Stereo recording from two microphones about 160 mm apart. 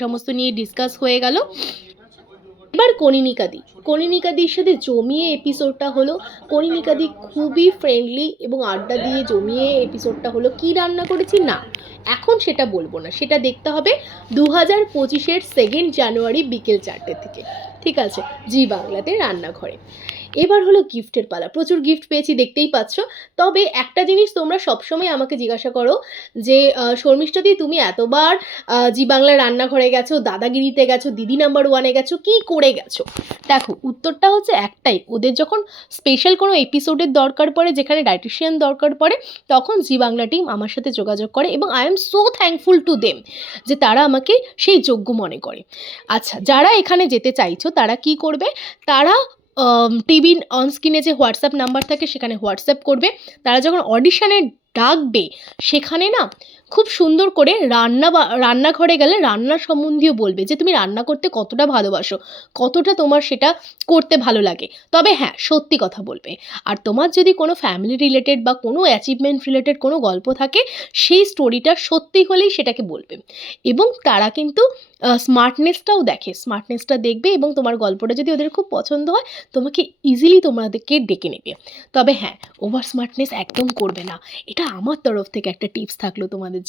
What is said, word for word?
সমস্ত নিয়ে ডিসকাস হয়ে গেল। এবার কনিনিকাদি কনিনিকাদির সাথে জমিয়ে এপিসোডটা হলো। কনিনিকাদি খুবই ফ্রেন্ডলি এবং আড্ডা দিয়ে জমিয়ে এপিসোডটা হলো। কি রান্না করেছি না এখন সেটা বলবো না, সেটা দেখতে হবে দু হাজার পঁচিশের সেকেন্ড জানুয়ারি বিকেল চারটে থেকে, ঠিক আছে, জি বাংলাতে রান্নাঘরে। এবার হলো গিফটের পালা। প্রচুর গিফট পেয়েছি দেখতেই পাচ্ছ। তবে একটা জিনিস তোমরা সবসময় আমাকে জিজ্ঞাসা করো যে শর্মিষ্ঠাদি তুমি এতবার জি বাংলা রান্নাঘরে গেছো, দাদাগিরিতে গেছো, দিদি নাম্বার ওয়ানে গেছো, কি করে গেছো? দেখো উত্তরটা হচ্ছে একটাই, ওদের যখন স্পেশাল কোনো এপিসোডের দরকার পড়ে, যেখানে ডায়েটিশিয়ান দরকার পড়ে, তখন জি বাংলা টিম আমার সাথে যোগাযোগ করে এবং I am so thankful to them যে তারা আমাকে সেই যোগ্য মনে করে। আচ্ছা, যারা এখানে যেতে চাইছো তারা কি করবে? তারা টিভি অন স্ক্রিনে যে হোয়াটসঅ্যাপ নাম্বার থাকে সেখানে হোয়াটসঅ্যাপ করবে। তারা যখন অডিশনে ডাকবে সেখানে না খুব সুন্দর করে রান্না বা রান্নাঘরে গেলে রান্নার সম্বন্ধীয় বলবে যে তুমি রান্না করতে কতটা ভালোবাসো, কতটা তোমার সেটা করতে ভালো লাগে। তবে হ্যাঁ, সত্যি কথা বলবে। আর তোমার যদি কোনো ফ্যামিলি রিলেটেড বা কোনো অ্যাচিভমেন্ট রিলেটেড কোনো গল্প থাকে, সেই স্টোরিটা সত্যি হলেই সেটাকে বলবে। এবং তারা কিন্তু স্মার্টনেসটাও দেখে, স্মার্টনেসটা দেখবে এবং তোমার গল্পটা যদি ওদের খুব পছন্দ হয় তোমাকে ইজিলি তোমাদেরকে ডেকে নেবে। তবে হ্যাঁ, ওভার স্মার্টনেস একদম করবে না, এটা আমার তরফ থেকে একটা টিপস থাকলো তোমাদের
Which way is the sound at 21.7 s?
15° right (ahead or behind).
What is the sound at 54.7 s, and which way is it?
A woman's voice, 10° right (ahead or behind).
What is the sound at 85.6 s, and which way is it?
Speech, 10° left (ahead or behind).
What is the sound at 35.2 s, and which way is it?
A woman's voice, 5° right (ahead or behind).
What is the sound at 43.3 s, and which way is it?
A woman's voice, 5° right (ahead or behind).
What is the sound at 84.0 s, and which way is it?
Speech, 5° right (ahead or behind).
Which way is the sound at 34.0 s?
10° right (ahead or behind).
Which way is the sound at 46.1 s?
15° right (ahead or behind).